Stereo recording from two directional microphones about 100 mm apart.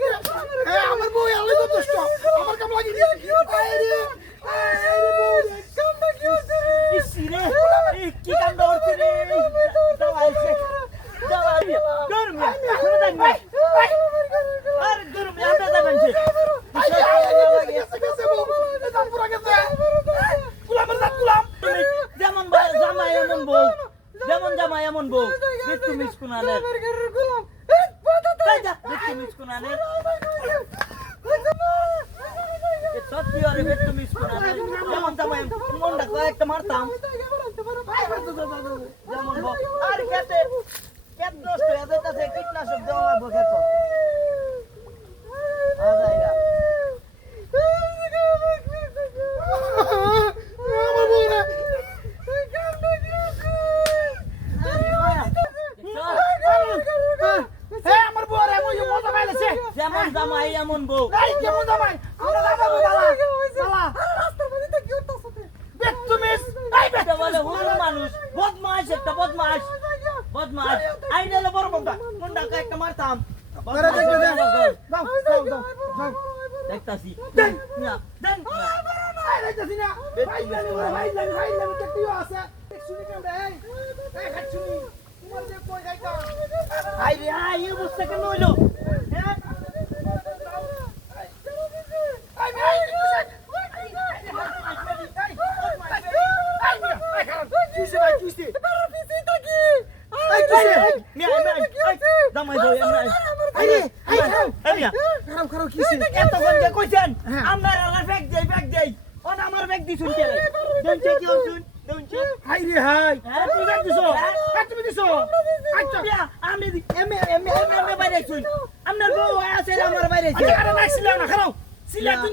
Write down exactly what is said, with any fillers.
আমার বউ আলো যথেষ্ট আমার কাম লাগি দিয়ে কি আরে কামটা কি হচ্ছে ইসিরে এই কি কাম করতে রে দাও আইছে দাও আইছে গরম শুনে দেখ ভাই আরে গরম আমরা যাবেন ঠিক গেছে গেছে বউ দাম পুরা গেছে কুলাম রাত কুলাম যেমন জামাই এমন বউ যেমন জামাই এমন বউ বিট্টু মিসকুনালে কুলাম তাই যা বিট্টু মিসকুনালে সত্যি আরে বিট্টু মিসকুনালে যেমন জামাই মনটা কয়েকটা মারতাম যেমন বউ আর খেতে কেত নষ্ট হয়ে যাইতাছে কীটনাশক দেওয়া লাগবে খেতে আজাইরা আমার বউ না আমার বউ রে মই মজা পাইলেছে যেমন জামাই এমন বউ এই যেমন জামাই আমরা জামাই বালা বালা রাস্তার মধ্যে কি হতাছতে দেখ তুমি এই বেটা বলে হুরু মানুষ বদমাশ একটা বদমাশ বদমাশ আইনালে বড় বড় কোনটা একটা মারতাম আরে দেখ দেখ দাও দাও দাও দেখতাছি দেন না দেন আই দেখতাছি না ভাই ভাই ভাই ভাই দেখতেও আছে শুনি কেন এই এই খাট শুনি তোমার যে কই যাইতা আই রে আই এই বুঝতে কেন হইলো হ্যাঁ আই ভাই কিসে ভাই কিসে তার পিছে থাকি আই কিসে মি আই জামাই যাও আমরা আরে আই খাও আইয়া খাও খাও কিসে এত গন্ডে কইছেন আমরা আলার ব্যাগ দেই ব্যাগ দেই ওন আমার ব্যাগ দিছুন কে দেন চেক কি হছুন দেন চেক হাই রে হাই তুমি ব্যাগ দিছো হ্যাঁ তুমি দিছো আচ্ছা আমি এম এম এম বাইরে শুন আপনার বউ আছে আমার বাইরে আছে আরে না ছিল না খাও সিলা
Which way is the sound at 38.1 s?
15° left (ahead or behind).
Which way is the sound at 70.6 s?
20° left (ahead or behind).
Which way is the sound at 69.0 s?
20° left (ahead or behind).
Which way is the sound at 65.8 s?
25° left (ahead or behind).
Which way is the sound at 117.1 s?
20° left (ahead or behind).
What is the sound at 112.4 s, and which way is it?
Speech, 20° left (ahead or behind).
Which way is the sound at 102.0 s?
20° left (ahead or behind).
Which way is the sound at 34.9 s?
15° left (ahead or behind).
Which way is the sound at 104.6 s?
10° left (ahead or behind).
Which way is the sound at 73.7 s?
20° left (ahead or behind).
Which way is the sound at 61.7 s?
25° left (ahead or behind).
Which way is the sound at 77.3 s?
25° left (ahead or behind).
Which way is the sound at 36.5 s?
15° left (ahead or behind).